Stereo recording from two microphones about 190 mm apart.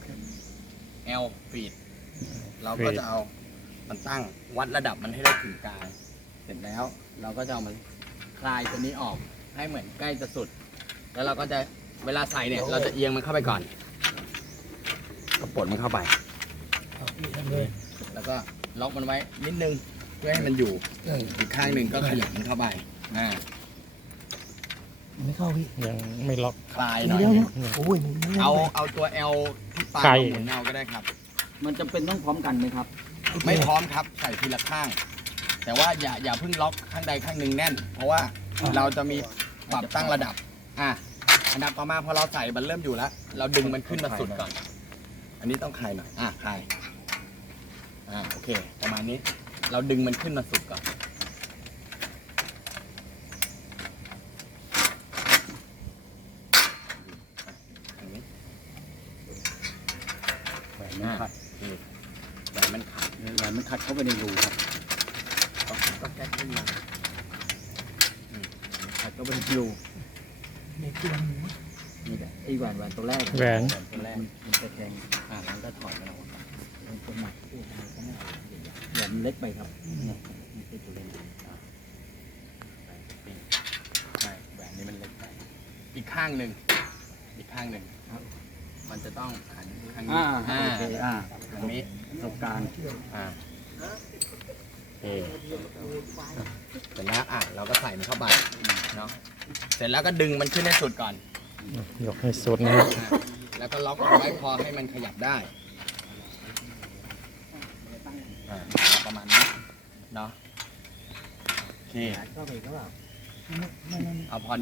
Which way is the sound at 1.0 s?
30° right (ahead or behind).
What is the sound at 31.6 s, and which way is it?
Speech, 25° right (ahead or behind).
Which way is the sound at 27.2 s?
30° right (ahead or behind).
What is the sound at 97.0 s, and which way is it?
Speech, 15° left (ahead or behind).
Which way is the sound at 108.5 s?
Centre (ahead or behind).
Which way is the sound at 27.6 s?
10° right (ahead or behind).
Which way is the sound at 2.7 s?
Centre (ahead or behind).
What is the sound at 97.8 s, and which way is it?
Speech, 20° left (ahead or behind).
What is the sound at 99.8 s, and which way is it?
Speech, 20° left (ahead or behind).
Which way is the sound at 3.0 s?
15° left (ahead or behind).